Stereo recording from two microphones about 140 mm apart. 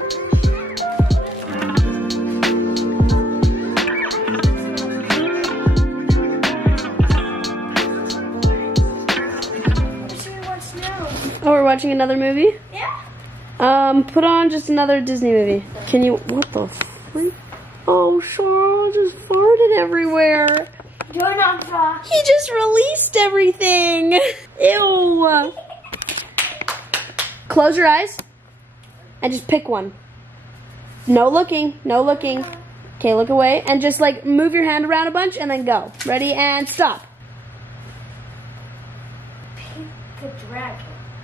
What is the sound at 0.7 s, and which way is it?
Music, centre (ahead or behind).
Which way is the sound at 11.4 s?
10° right (ahead or behind).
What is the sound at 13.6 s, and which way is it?
A woman's voice, 10° right (ahead or behind).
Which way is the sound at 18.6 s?
15° right (ahead or behind).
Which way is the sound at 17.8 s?
20° right (ahead or behind).